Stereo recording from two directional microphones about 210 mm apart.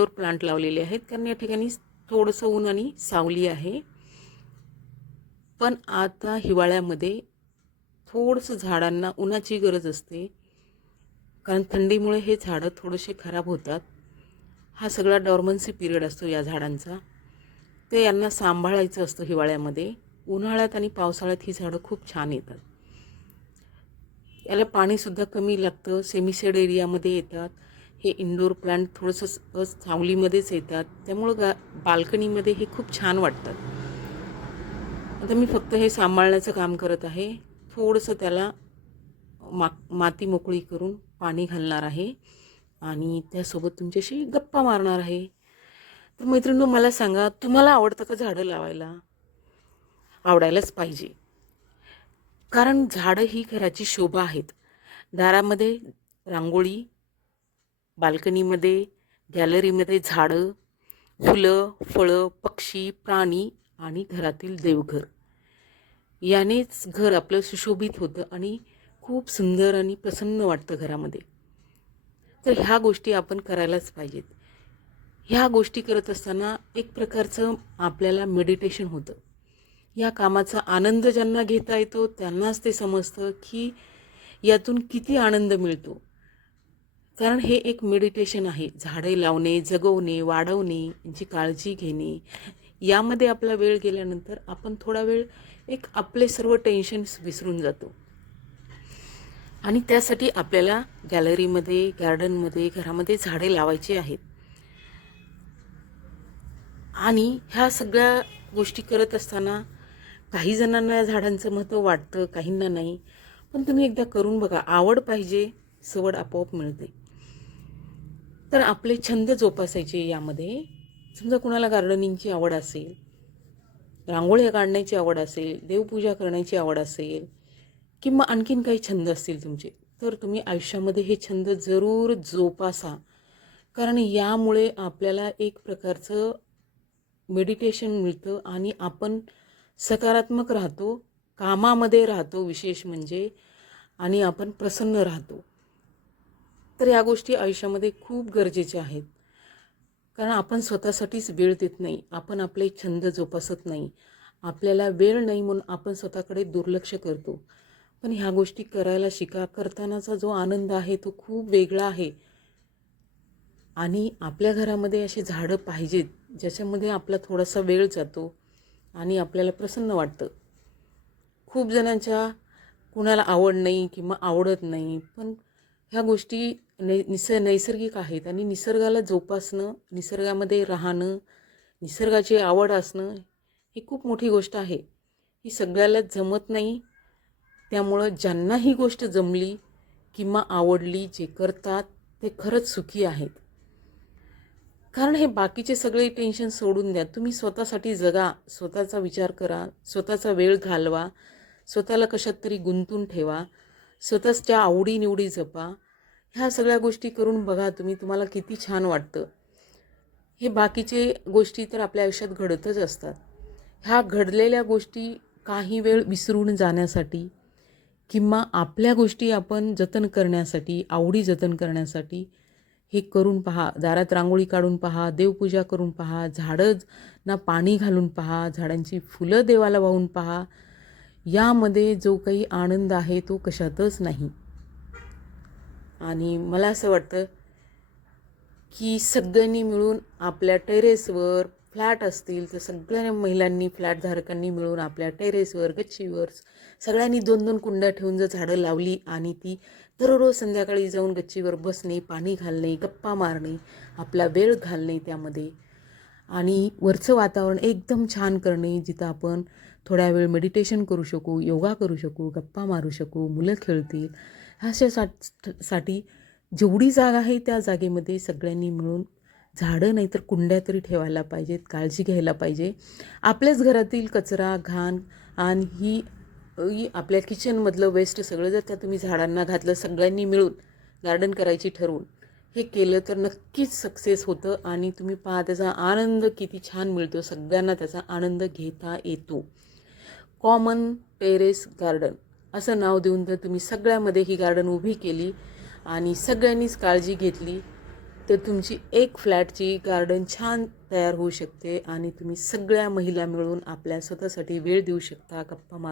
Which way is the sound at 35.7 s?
35° left (ahead or behind).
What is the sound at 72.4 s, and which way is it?
A woman's voice, 40° left (ahead or behind).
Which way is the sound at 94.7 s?
30° left (ahead or behind).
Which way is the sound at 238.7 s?
25° left (ahead or behind).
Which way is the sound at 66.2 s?
40° left (ahead or behind).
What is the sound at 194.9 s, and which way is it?
Speech, 20° left (ahead or behind).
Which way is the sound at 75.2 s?
40° left (ahead or behind).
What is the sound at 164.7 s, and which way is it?
Speech, 25° left (ahead or behind).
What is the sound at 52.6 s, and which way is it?
Speech, 45° left (ahead or behind).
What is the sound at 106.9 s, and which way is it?
A woman's voice, 50° left (ahead or behind).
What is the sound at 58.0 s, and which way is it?
Speech, 45° left (ahead or behind).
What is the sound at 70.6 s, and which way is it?
A woman's voice, 35° left (ahead or behind).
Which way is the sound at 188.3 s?
20° left (ahead or behind).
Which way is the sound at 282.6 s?
25° left (ahead or behind).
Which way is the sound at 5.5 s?
35° left (ahead or behind).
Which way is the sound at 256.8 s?
20° left (ahead or behind).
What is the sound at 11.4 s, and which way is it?
A woman's voice, 30° left (ahead or behind).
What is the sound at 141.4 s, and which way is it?
Speech, 25° left (ahead or behind).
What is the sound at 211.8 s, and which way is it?
Speech, 25° left (ahead or behind).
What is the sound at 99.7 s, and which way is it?
A woman's voice, 45° left (ahead or behind).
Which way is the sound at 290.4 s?
20° left (ahead or behind).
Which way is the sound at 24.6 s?
35° left (ahead or behind).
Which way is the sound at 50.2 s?
35° left (ahead or behind).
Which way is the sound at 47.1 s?
35° left (ahead or behind).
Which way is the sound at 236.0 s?
25° left (ahead or behind).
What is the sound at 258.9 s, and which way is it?
Speech, 25° left (ahead or behind).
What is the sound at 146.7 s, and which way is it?
Speech, 30° left (ahead or behind).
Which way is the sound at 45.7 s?
45° left (ahead or behind).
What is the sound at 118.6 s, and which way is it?
A woman's voice, 35° left (ahead or behind).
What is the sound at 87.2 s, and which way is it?
A woman's voice, 35° left (ahead or behind).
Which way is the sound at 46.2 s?
20° left (ahead or behind).